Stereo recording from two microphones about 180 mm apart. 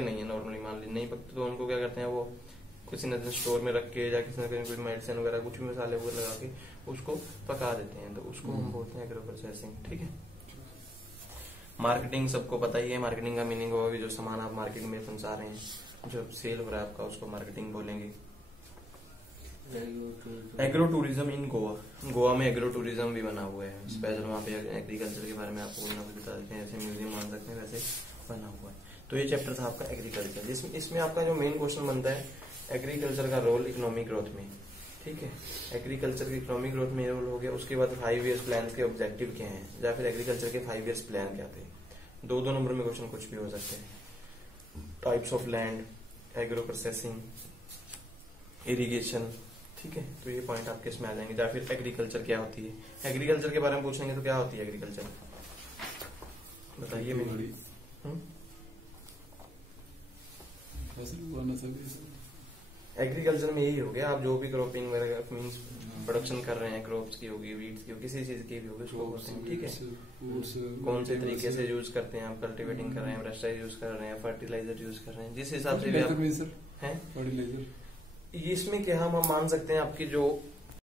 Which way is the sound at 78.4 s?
15° right (ahead or behind).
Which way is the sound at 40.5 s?
15° right (ahead or behind).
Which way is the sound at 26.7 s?
10° right (ahead or behind).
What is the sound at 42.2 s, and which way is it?
Speech, 10° right (ahead or behind).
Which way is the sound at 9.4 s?
10° right (ahead or behind).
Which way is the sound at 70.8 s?
10° right (ahead or behind).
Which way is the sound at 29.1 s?
10° right (ahead or behind).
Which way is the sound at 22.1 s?
10° right (ahead or behind).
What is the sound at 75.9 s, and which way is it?
A man's voice, 40° right (ahead or behind).